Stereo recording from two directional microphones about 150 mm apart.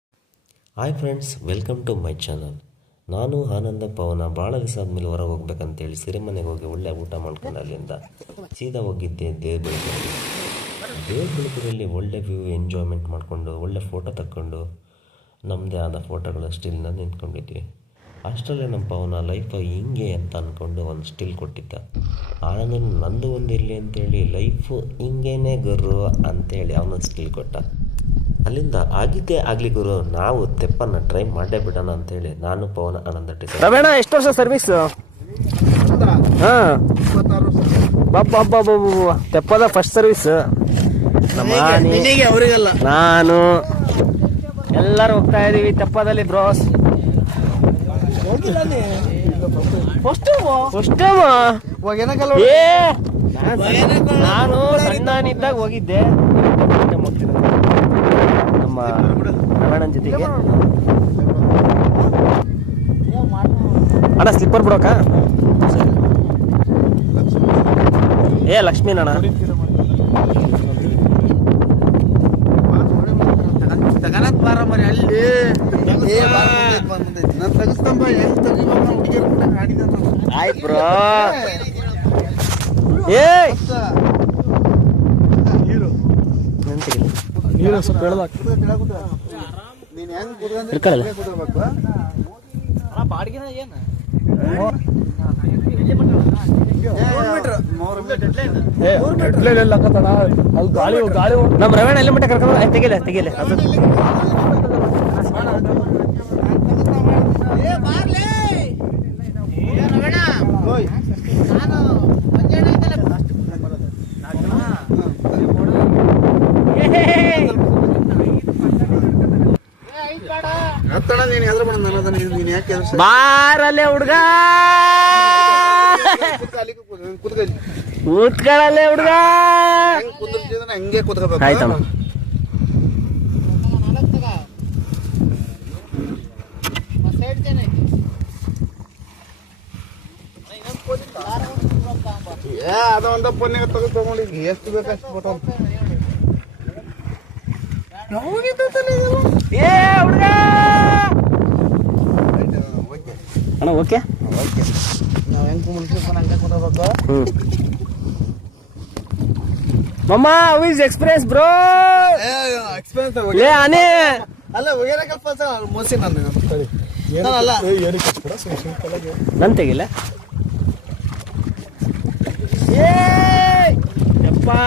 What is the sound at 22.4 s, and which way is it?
Speech, 55° left (ahead or behind).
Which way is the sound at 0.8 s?
60° left (ahead or behind).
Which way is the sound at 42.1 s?
10° left (ahead or behind).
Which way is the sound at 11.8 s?
55° left (ahead or behind).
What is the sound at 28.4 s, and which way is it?
Speech, 55° left (ahead or behind).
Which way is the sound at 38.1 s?
15° left (ahead or behind).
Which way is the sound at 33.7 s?
15° left (ahead or behind).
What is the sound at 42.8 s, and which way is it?
Speech, centre (ahead or behind).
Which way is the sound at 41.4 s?
5° right (ahead or behind).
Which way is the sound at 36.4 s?
15° left (ahead or behind).